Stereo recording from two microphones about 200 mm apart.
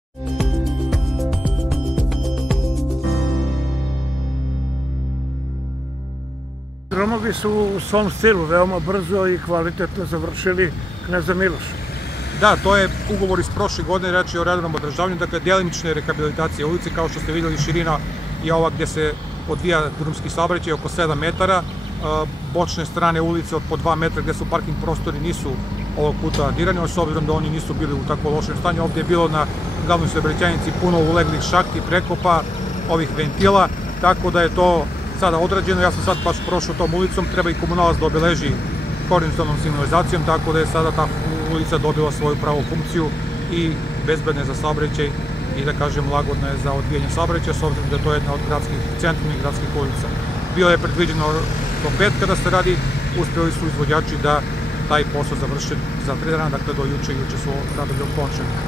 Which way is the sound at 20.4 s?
Centre (ahead or behind).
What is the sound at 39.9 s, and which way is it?
Speech, centre (ahead or behind).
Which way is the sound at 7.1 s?
15° right (ahead or behind).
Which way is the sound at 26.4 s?
Centre (ahead or behind).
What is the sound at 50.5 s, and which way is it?
Speech, centre (ahead or behind).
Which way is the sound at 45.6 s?
Centre (ahead or behind).